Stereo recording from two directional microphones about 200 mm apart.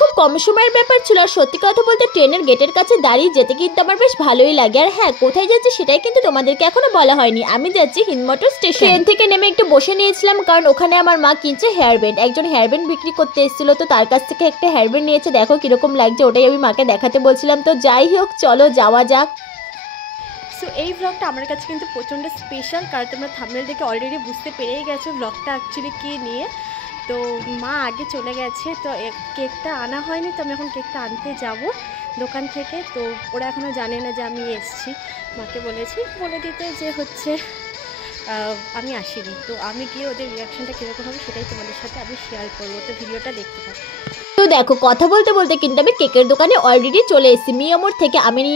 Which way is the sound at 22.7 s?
5° left (ahead or behind).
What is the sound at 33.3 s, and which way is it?
Speech, 5° left (ahead or behind).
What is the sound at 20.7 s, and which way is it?
Speech, 5° left (ahead or behind).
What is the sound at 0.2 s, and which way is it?
Speech, 25° left (ahead or behind).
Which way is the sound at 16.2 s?
25° left (ahead or behind).